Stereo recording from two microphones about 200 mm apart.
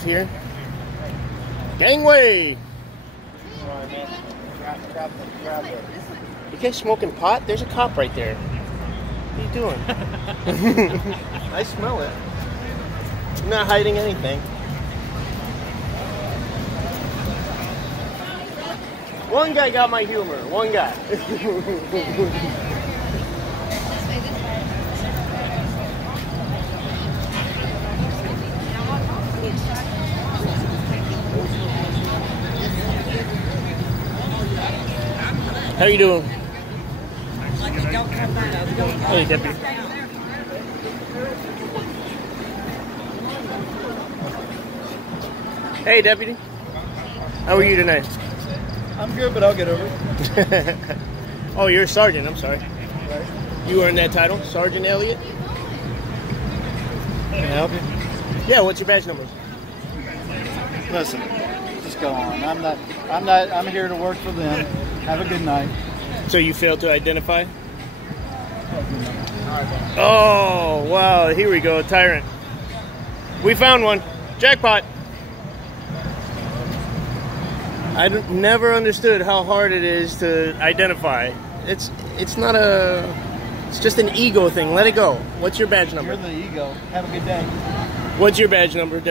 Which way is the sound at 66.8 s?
30° left (ahead or behind).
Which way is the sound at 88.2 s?
30° right (ahead or behind).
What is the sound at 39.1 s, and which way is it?
Speech, 20° right (ahead or behind).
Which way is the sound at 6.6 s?
Centre (ahead or behind).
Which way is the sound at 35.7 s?
25° right (ahead or behind).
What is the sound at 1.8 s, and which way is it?
Speech, 25° left (ahead or behind).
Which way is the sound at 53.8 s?
35° left (ahead or behind).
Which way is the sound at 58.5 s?
20° left (ahead or behind).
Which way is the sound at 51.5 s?
10° left (ahead or behind).